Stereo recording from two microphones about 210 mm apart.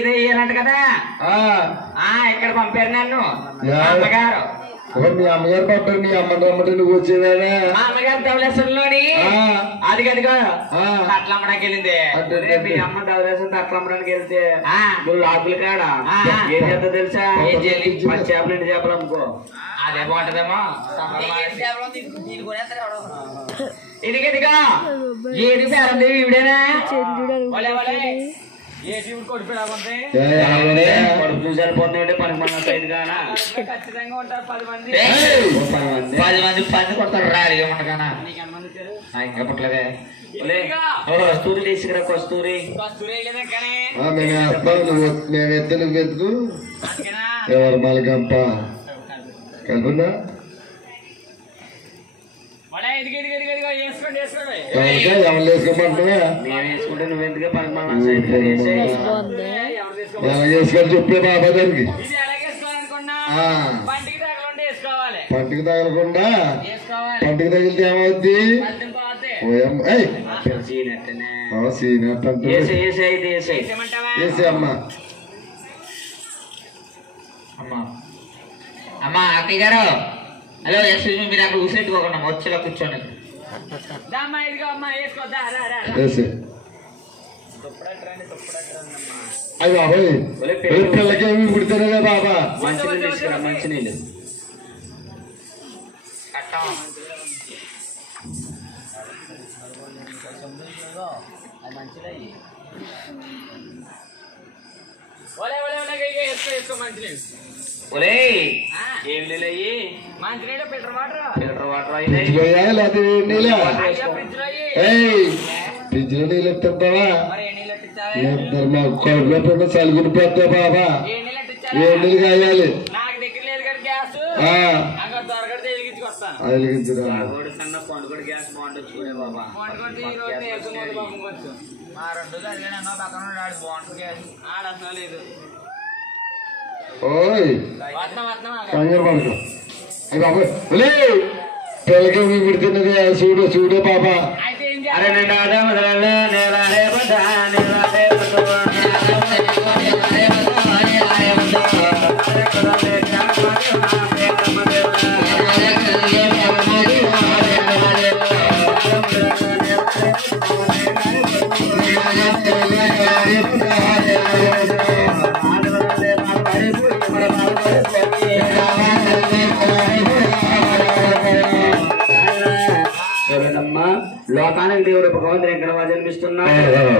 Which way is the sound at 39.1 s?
55° right (ahead or behind).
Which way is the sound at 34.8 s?
55° right (ahead or behind).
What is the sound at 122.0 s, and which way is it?
A man's voice, 55° right (ahead or behind).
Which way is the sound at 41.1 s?
55° right (ahead or behind).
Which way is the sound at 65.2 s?
50° right (ahead or behind).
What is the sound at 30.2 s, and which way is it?
Speech, 60° right (ahead or behind).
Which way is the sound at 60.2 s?
55° right (ahead or behind).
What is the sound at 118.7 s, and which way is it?
A man's voice, 55° right (ahead or behind).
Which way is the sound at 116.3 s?
55° right (ahead or behind).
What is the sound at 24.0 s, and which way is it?
Speech, 50° right (ahead or behind).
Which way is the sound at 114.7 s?
45° right (ahead or behind).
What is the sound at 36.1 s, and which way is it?
Speech, 55° right (ahead or behind).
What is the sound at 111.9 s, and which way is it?
A man's voice, 50° right (ahead or behind).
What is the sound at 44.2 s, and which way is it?
A man's voice, 45° right (ahead or behind).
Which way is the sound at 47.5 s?
50° right (ahead or behind).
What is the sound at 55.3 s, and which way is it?
A man's voice, 40° right (ahead or behind).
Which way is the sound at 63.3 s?
50° right (ahead or behind).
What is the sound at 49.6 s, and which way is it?
A man's voice, 50° right (ahead or behind).